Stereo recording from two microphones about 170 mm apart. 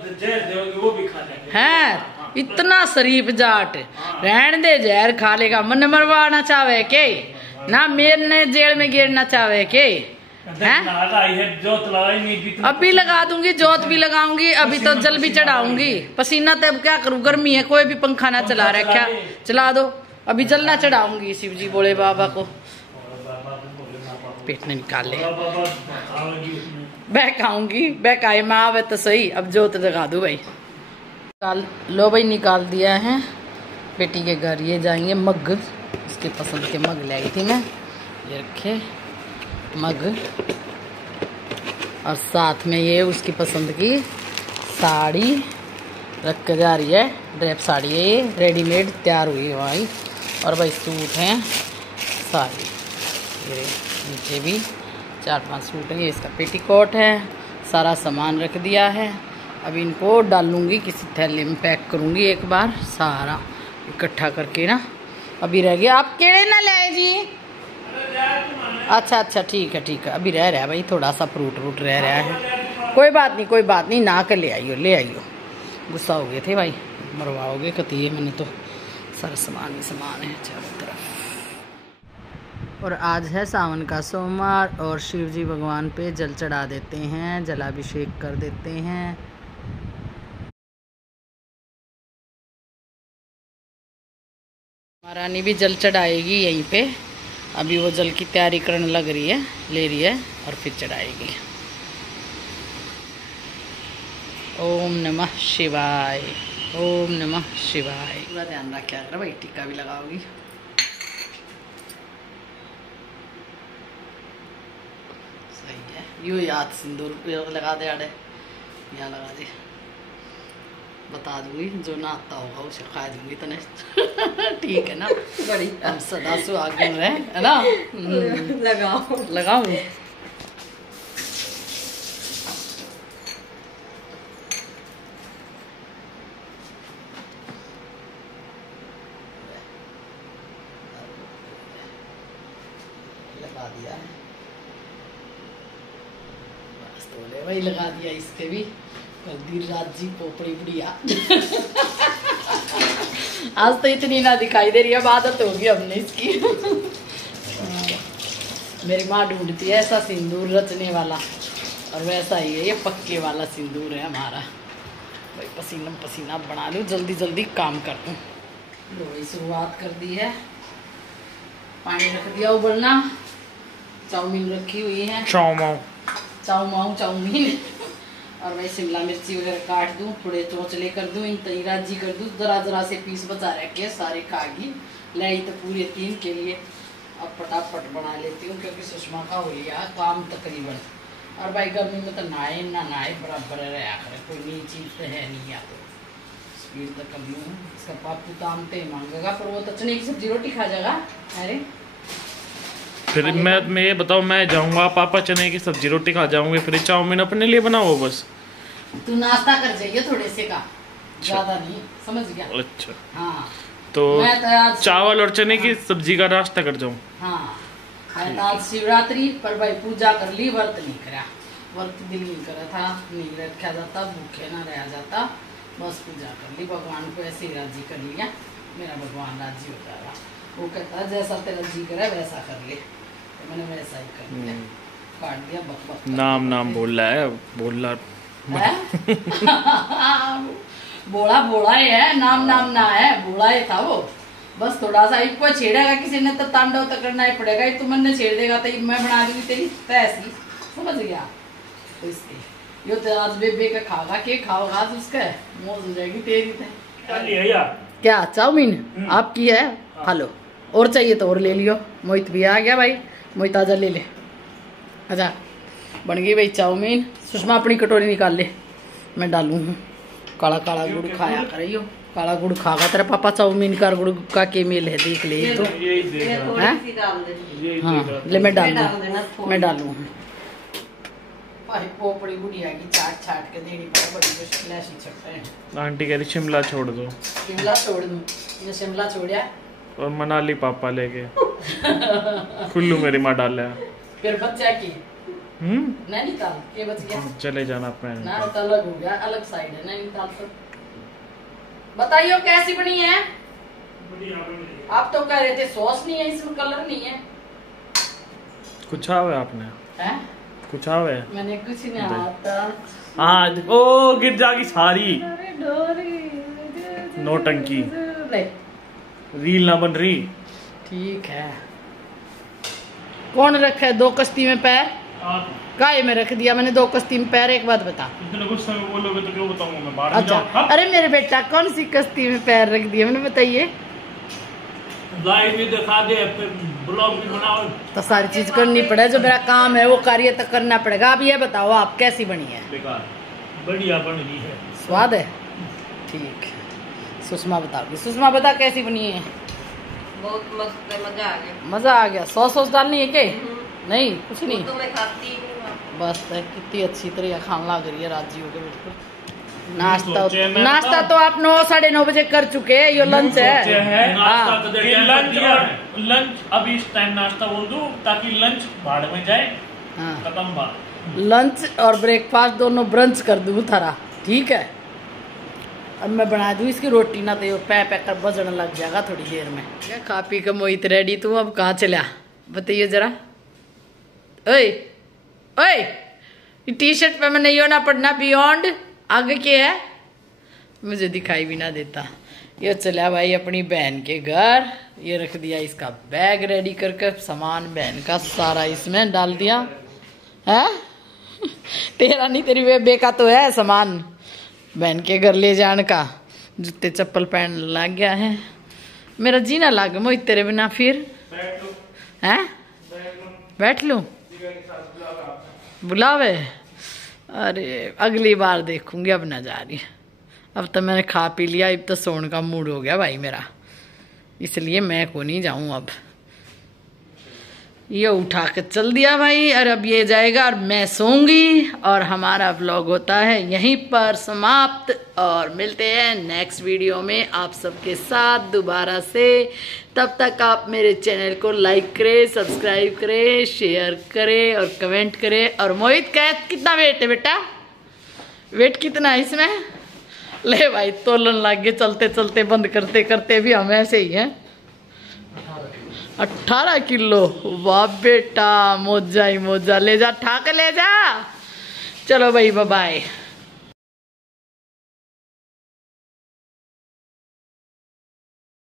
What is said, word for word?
वो भी खा लेंगे। है इतना शरीफ जाट रहन दे, जहर खा लेगा। मन मरवाना चाहे के ना, मेरे जेल में गिरना चाहे के है? अभी लगा दूंगी, जोत भी लगाऊंगी, अभी तो जल भी चढ़ाऊंगी। पसीना तब क्या करूँ, गर्मी है, कोई भी पंखा ना चला रहा, क्या चला दो। अभी जलना चढ़ाऊंगी शिव जी बोले बाबा को। पेट ने निकाल ले, बहकाऊंगी, बहकाए माँ आवे तो सही। अब जोत जगा दू भाई। निकाल लो भाई, निकाल दिया है बेटी के घर। ये जाएंगे मग, उसके पसंद के मग ले आई थी मैं, ये रखे मग। और साथ में ये उसकी पसंद की साड़ी रख के जा रही है। ड्रेप साड़ी है ये, रेडीमेड तैयार हुई है भाई। और भाई सूट हैं साड़ी, ये नीचे भी चार पांच सूट हैं। ये इसका पेटीकोट है। सारा सामान रख दिया है। अब इनको डालूंगी किसी थैले में, पैक करूंगी एक बार सारा इकट्ठा करके ना। अभी रह गया, आप केड़े ना लाए जी? अच्छा अच्छा ठीक है ठीक है। अभी रह रहा है भाई थोड़ा सा फ्रूट व्रूट रह रहा है। कोई बात नहीं कोई बात नहीं, ना कर ले आइयो ले आइयो। गुस्सा हो गए थे भाई, मरवाओगे कतिए। मैंने तो सारा सामान ही सामान है चारों तरफ। और आज है सावन का सोमवार और शिव जी भगवान पे जल चढ़ा देते हैं, जलाभिषेक कर देते हैं। महारानी भी जल चढ़ाएगी यहीं पे। अभी वो जल की तैयारी करने लग रही है, ले रही है और फिर चढ़ाएगी। ओम नमः शिवाय, ओम नमः शिवाय। पूरा ध्यान रखा कर भाई, टीका भी लगाओगी। सही है, यू याद सिंदूर लगा दे, आड़े यहाँ लगा दे। बता दूंगी जो ना आता होगा उसे खा दूंगी तने। ठीक है ना, बड़ी हम सदा सुहागिन रहे है ना। लगाओ लगाओ। लगा दिया है बस, तो भाई लगा दिया इसके भी। कर रात जी पोपड़ी बुढ़िया। आज तो इतनी ना दिखाई दे रही है, आदत होगी हमने इसकी। मेरी माँ ढूंढती है ऐसा सिंदूर रचने वाला, और वैसा ही है ये, पक्के वाला सिंदूर है हमारा। भाई पसीना पसीना बना लूँ, जल्दी जल्दी काम कर दूँ। तो शुरुआत कर दी है, पानी रख दिया उबलना। चाउमीन रखी हुई है, चाउमाऊ चाउमाऊ चाउमीन। और भाई शिमला मिर्ची वगैरह काट दूँ, थोड़े चौंचले कर दूँ, इन तैराजी कर दूँ। जरा जरा से पीस बचा रखे सारे खागी लाई तो पूरे तीन के लिए। अब फटाफट बना लेती हूँ क्योंकि सुषमा का हो लिया काम तकरीबन। और भाई गर्मी में तो नहाए ना नहाए बराबर रहा करे, कोई नई चीज़ तो है नहीं। या तो स्पीड तो कर लूँ। इसका पापू तामते मांगेगा, पर वो तो चने की सब्जी रोटी खा जाएगा। अरे फिर मैं मैं ये बताओ, मैं जाऊंगा पापा चने की सब्जी रोटी खा जाऊंगे, फिर चाउमीन अपने लिए बनाओ बस। तू नाश्ता कर जाइए थोड़े से का, ज्यादा नहीं, समझ गया? अच्छा हाँ, तो, तो चावल और चने की सब्जी का नाश्ता कर जाऊँ। हाँ आज शिवरात्रि पर भाई पूजा कर ली, व्रत नहीं करा, व्रत दिल नहीं करा था, नहीं रखा जाता, भूखे ना रहा जाता, बस पूजा कर ली। भगवान को ऐसे ही राजी कर लिया, मेरा भगवान राजी हो जाएगा। वो कहता है जैसा तेरा जी करे वैसा कर ले, तो मैंने वैसा ही कर लिया, काट दिया। बक बक नाम नाम बोल रहा है, बोल रहा बोला बोला ही है, नाम नाम ना है, बोला ही था वो। बस थोड़ा सा इनको छेड़ेगा किसी ने तो तांडव तो करना ही पड़ेगा। तुम ने छेड़ देगा तो मैं बना दूंगी तेरी तैसी, समझ गया? तो इसलिए यो तो आज बेबे का खागा के खाओगा आज उसका मौज हो जाएगी तेरी। क्या चाउमीन आपकी है? हेलो और चाहिए तो और ले लियो। मोहित भी आ गया भाई, मोहित आजा ले ले आजा। बन गई भाई चाउमीन। सुषमा अपनी कटोरी निकाल ले, मैं डालू हूँ। काला काला गुड़ खाया करियो, काला गुड़ खागा तेरा पापा। चाउमीन का गुड़ का के मेल है देख ले तो है। हाँ ले मैं डाल दूँ, मैं डालू हूँ। पोपड़ी गुड़िया की चाट छाट के देनी पड़े, बड़ी मुश्किल ऐसी छटते हैं। आंटी कह रही शिमला छोड़ दो। शिमला छोड़ दूँ? ये शिमला छोड़िया और मनाली पापा लेके कुल्लू मेरी माँ डाल लिया। फिर बच्चा की हम्म नैनीताल के बच गया। चले जाना अपने ना तो अलग हो गया, अलग साइड है नैनीताल। तो बताइए कैसी बनी है? आप तो कह रहे थे सॉस नहीं है इसमें, कलर नहीं है। कुछ आवे आपने हैं? कुछ आवे मैंने कुछ नहीं आता। हाँ ओ गिर जाएगी सारी नौटंकी। रील ना बन रही। ठीक है। कौन रखा है दो कश्ती में पैर? काहे में रख दिया मैंने दो कश्ती में पैर? एक बात बता। इतने गुस्से में बोलोगे तो क्यों बताऊंगा मैं बाहर। अच्छा अरे मेरे बेटा कौन सी कश्ती में पैर रख दिया मैंने बताइए? लाइव भी दिखा दे, ब्लॉग भी बनाओ तो सारी चीज करनी पड़े। जो मेरा काम है वो कार्य तक करना पड़ेगा। अब ये बताओ आप कैसी बनी है? बेकार बढ़िया बन रही है। स्वाद है? ठीक है। सुषमा बताओगी। सुषमा बता कैसी बनी है? बहुत मस्त है, मजा आ गया। मजा आ गया। सॉस सॉस डालनी है क्या? नहीं कुछ नहीं तो मैं खाती हूँ बस। कितनी अच्छी तरह खाने लग रही है राजी हो गए बिल्कुल। नाश्ता नाश्ता तो आप नौ साढ़े नौ बजे कर चुके हैं। ये लंच है। लंच लंच अभी इस टाइम नाश्ता बोल दूं ताकि लंच भाड़ में जाए। खत्म बात। लंच और ब्रेकफास्ट दोनों ब्रंच कर दूं थारा। ठीक है। अब मैं बना दूं इसकी रोटी ना तो पै पै कर बजने लग जाएगा थोड़ी देर में। खा पी कर मोहित रेडी। तू अब कहाँ चला बताइए जरा। ओए ओए टी शर्ट पे मैं नहीं होना पड़ना बियॉन्ड आगे के है मुझे दिखाई भी ना देता। ये चला भाई अपनी बहन के घर। ये रख दिया इसका बैग रेडी करके, सामान बहन का सारा इसमें डाल दिया है। तेरा नहीं तेरी बेबे का तो है सामान बहन के घर ले जाने का। जूते चप्पल पहन लग गया है। मेरा जीना लग मोहित तेरे बिना। फिर है बैठ लूं? बुलावे? अरे अगली बार देखूंगी, अब ना जा रही। अब तो मैंने खा पी लिया, अब तो सोने का मूड हो गया भाई मेरा, इसलिए मैं को नहीं जाऊं। अब ये उठा के चल दिया भाई। और अब ये जाएगा और मैं सोऊंगी और हमारा व्लॉग होता है यहीं पर समाप्त। और मिलते हैं नेक्स्ट वीडियो में आप सबके साथ दोबारा से। तब तक आप मेरे चैनल को लाइक करें, सब्सक्राइब करें, शेयर करें और कमेंट करें। और मोहित का कितना वेट है बेटा? वेट कितना है इसमें? ले भाई तोलन लग गए चलते चलते, बंद करते करते भी हम ऐसे ही हैं। अठारह किलो। वाह बेटा मोजा ही मोजा। ले जा ठाक ले जा। चलो भाई बाय बाय।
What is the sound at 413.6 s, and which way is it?
Speech, 5° left (ahead or behind).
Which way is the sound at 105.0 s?
5° left (ahead or behind).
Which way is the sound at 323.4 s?
15° left (ahead or behind).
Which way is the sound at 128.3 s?
90° left.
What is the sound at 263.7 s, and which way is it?
A woman's voice, 25° left (ahead or behind).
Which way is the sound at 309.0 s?
Centre (ahead or behind).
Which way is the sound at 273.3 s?
5° right (ahead or behind).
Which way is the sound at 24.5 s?
20° left (ahead or behind).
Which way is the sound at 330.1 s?
20° left (ahead or behind).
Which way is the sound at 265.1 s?
20° left (ahead or behind).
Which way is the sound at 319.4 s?
10° left (ahead or behind).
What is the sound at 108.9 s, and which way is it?
Speech, 10° right (ahead or behind).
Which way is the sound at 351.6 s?
5° left (ahead or behind).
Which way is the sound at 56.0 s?
15° left (ahead or behind).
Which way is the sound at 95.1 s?
Centre (ahead or behind).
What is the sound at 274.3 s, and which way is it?
Speech, 5° left (ahead or behind).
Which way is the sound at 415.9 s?
5° left (ahead or behind).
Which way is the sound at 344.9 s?
20° left (ahead or behind).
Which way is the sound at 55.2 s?
5° left (ahead or behind).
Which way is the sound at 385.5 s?
Centre (ahead or behind).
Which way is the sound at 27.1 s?
15° left (ahead or behind).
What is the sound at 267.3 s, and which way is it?
A woman's voice, 20° left (ahead or behind).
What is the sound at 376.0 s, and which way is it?
A man's voice, 5° left (ahead or behind).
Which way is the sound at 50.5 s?
5° left (ahead or behind).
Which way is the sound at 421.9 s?
5° left (ahead or behind).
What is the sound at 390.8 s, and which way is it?
A man's voice, centre (ahead or behind).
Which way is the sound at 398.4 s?
25° left (ahead or behind).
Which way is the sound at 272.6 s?
20° left (ahead or behind).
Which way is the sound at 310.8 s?
10° left (ahead or behind).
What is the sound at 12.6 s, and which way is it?
A woman's voice, 10° left (ahead or behind).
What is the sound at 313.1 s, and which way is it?
A woman's voice, 10° left (ahead or behind).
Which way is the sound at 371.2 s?
15° left (ahead or behind).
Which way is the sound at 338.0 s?
15° left (ahead or behind).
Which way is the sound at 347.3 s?
25° left (ahead or behind).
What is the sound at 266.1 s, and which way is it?
Speech, centre (ahead or behind).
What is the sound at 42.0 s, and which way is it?
A woman's voice, 10° left (ahead or behind).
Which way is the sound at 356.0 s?
Centre (ahead or behind).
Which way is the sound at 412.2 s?
10° left (ahead or behind).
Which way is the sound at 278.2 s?
15° left (ahead or behind).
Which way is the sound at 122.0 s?
Centre (ahead or behind).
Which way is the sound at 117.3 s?
5° right (ahead or behind).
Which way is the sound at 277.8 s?
35° left (ahead or behind).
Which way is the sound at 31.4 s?
10° left (ahead or behind).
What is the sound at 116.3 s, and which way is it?
Speech, 5° right (ahead or behind).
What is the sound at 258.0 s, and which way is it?
A woman's voice, 15° left (ahead or behind).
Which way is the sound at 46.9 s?
10° left (ahead or behind).